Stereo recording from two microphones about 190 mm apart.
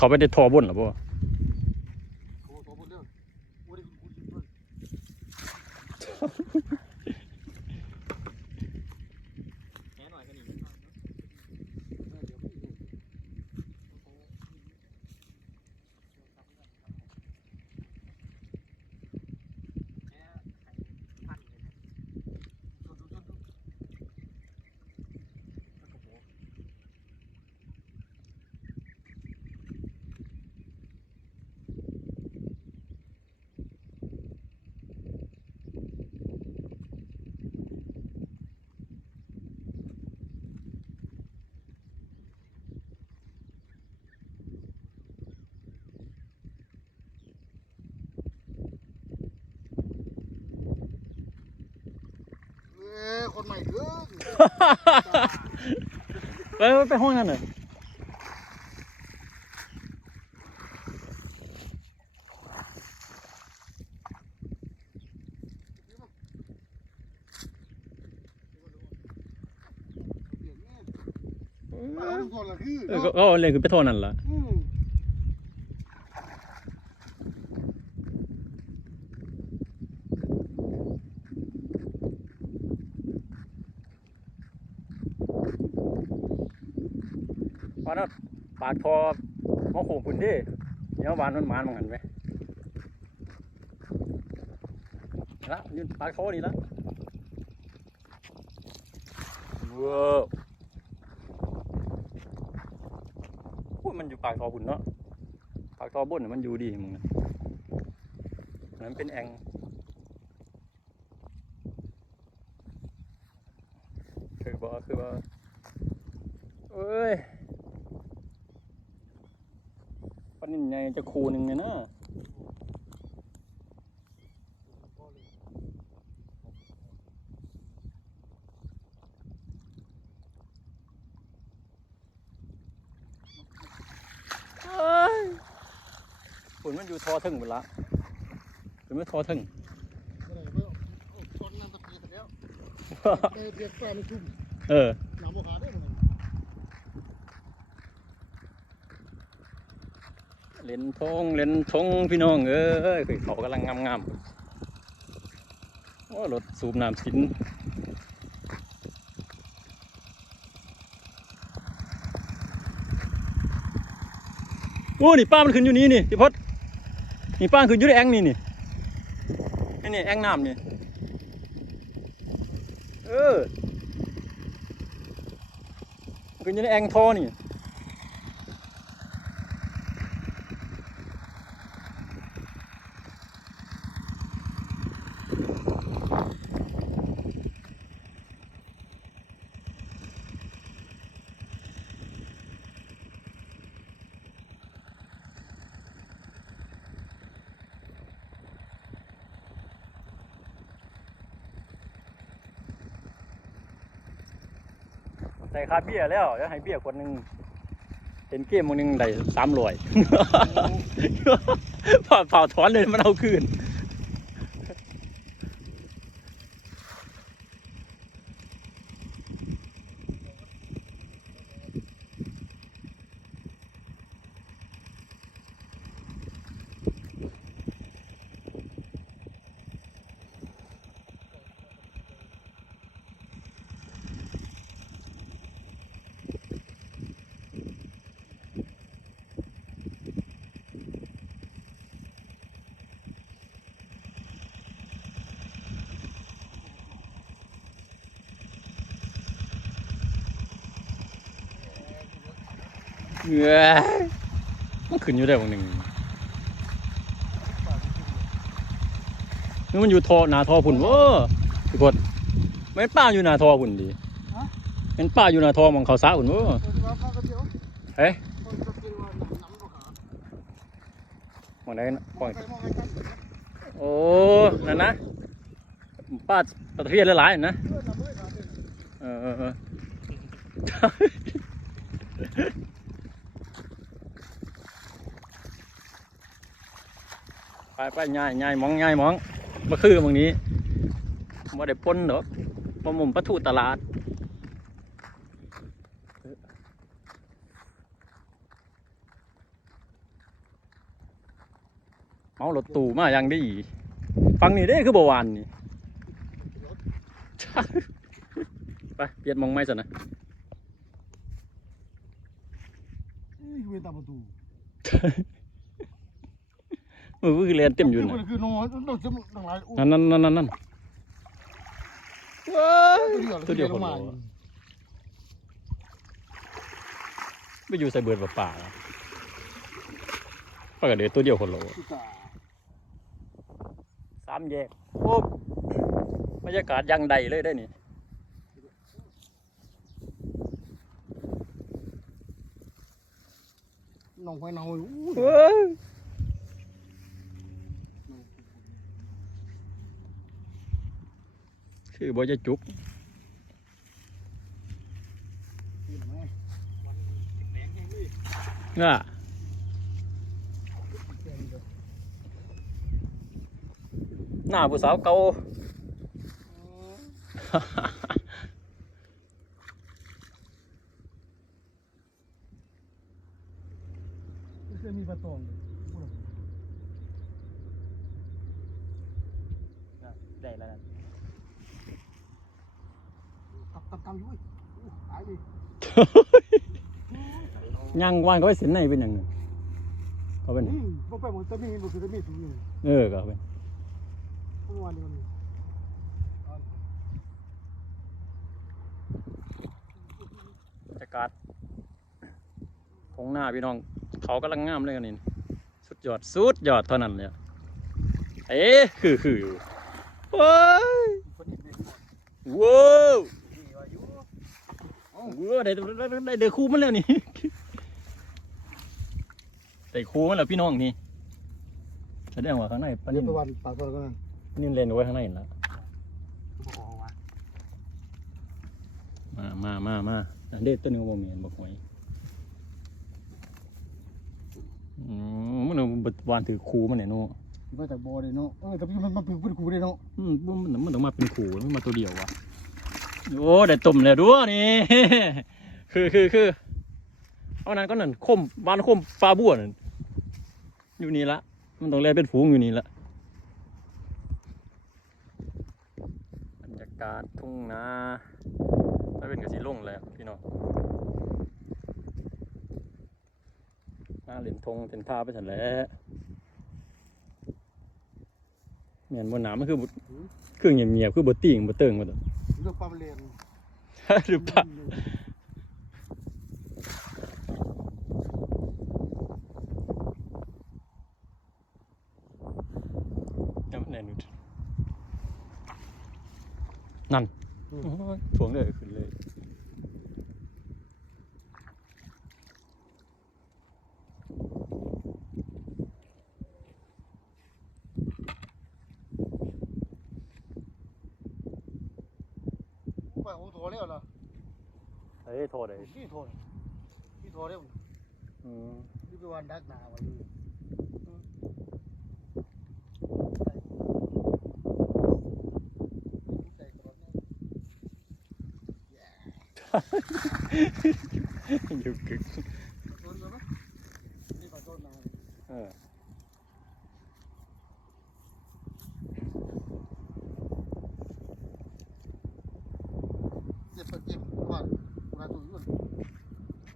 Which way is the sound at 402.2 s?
15° left (ahead or behind).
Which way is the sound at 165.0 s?
Centre (ahead or behind).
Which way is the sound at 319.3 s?
10° left (ahead or behind).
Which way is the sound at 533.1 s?
5° right (ahead or behind).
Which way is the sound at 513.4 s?
Centre (ahead or behind).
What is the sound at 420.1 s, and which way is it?
Speech, 5° left (ahead or behind).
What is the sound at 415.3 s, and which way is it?
Speech, 10° left (ahead or behind).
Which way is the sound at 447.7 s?
5° right (ahead or behind).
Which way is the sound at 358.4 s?
5° left (ahead or behind).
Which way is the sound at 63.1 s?
Centre (ahead or behind).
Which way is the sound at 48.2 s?
10° left (ahead or behind).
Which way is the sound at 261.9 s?
35° right (ahead or behind).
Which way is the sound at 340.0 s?
Centre (ahead or behind).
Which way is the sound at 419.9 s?
5° left (ahead or behind).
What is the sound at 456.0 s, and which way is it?
Boat, centre (ahead or behind).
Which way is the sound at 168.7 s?
45° right (ahead or behind).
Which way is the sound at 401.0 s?
5° left (ahead or behind).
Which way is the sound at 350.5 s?
35° left (ahead or behind).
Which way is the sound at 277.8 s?
20° right (ahead or behind).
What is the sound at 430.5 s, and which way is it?
Speech, 30° left (ahead or behind).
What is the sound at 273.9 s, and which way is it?
Speech, 5° right (ahead or behind).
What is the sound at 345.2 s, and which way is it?
Speech, 10° right (ahead or behind).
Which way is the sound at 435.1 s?
5° left (ahead or behind).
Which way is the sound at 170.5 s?
45° right (ahead or behind).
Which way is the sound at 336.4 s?
Centre (ahead or behind).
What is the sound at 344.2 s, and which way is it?
Speech, 25° left (ahead or behind).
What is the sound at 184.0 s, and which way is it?
Vehicle, 15° right (ahead or behind).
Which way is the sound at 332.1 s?
10° left (ahead or behind).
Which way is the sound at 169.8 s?
Centre (ahead or behind).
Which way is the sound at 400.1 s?
30° right (ahead or behind).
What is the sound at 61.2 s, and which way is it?
Boat, 25° left (ahead or behind).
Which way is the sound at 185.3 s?
30° right (ahead or behind).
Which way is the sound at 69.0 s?
5° right (ahead or behind).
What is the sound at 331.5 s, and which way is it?
Speech, 25° left (ahead or behind).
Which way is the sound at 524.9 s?
Centre (ahead or behind).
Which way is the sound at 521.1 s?
Centre (ahead or behind).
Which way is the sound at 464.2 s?
5° left (ahead or behind).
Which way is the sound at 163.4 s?
25° right (ahead or behind).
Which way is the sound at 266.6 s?
25° right (ahead or behind).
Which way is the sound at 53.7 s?
Centre (ahead or behind).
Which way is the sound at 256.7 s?
35° right (ahead or behind).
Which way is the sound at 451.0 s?
5° left (ahead or behind).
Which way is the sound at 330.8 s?
10° left (ahead or behind).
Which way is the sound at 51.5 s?
50° left (ahead or behind).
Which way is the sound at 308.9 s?
10° left (ahead or behind).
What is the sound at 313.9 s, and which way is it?
Speech, 20° left (ahead or behind).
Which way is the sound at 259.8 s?
5° left (ahead or behind).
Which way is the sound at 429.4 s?
10° left (ahead or behind).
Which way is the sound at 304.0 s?
5° right (ahead or behind).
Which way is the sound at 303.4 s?
5° right (ahead or behind).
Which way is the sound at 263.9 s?
30° right (ahead or behind).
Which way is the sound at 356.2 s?
50° left (ahead or behind).